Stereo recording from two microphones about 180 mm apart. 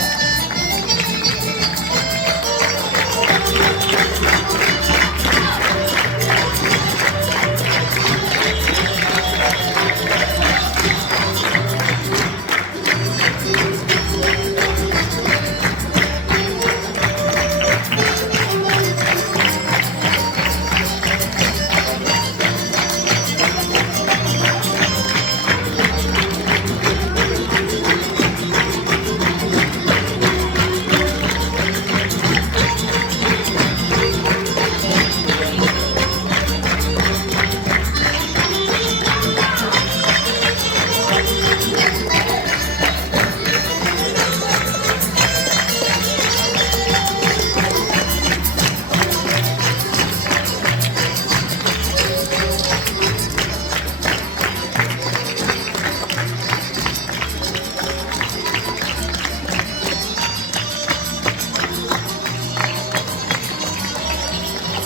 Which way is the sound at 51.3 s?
50° right (ahead or behind).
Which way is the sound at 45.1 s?
55° right (ahead or behind).